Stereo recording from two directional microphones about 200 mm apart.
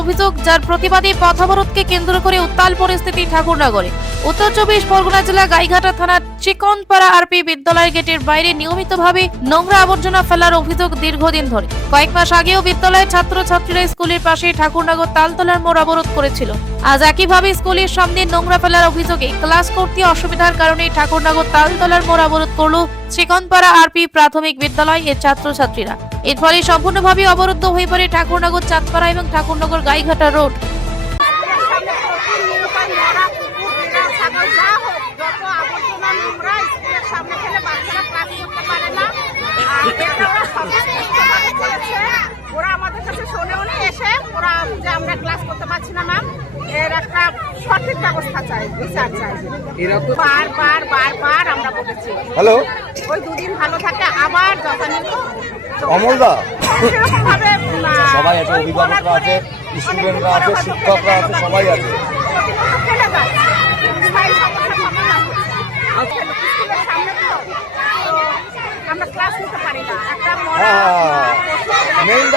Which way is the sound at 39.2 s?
30° left (ahead or behind).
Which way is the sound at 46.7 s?
5° left (ahead or behind).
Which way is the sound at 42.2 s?
10° left (ahead or behind).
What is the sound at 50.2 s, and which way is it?
Speech, 10° left (ahead or behind).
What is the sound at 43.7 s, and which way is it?
Vehicle, 5° left (ahead or behind).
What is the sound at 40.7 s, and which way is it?
Children playing, 15° left (ahead or behind).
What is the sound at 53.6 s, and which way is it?
Speech, centre (ahead or behind).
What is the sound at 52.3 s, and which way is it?
Speech, 15° right (ahead or behind).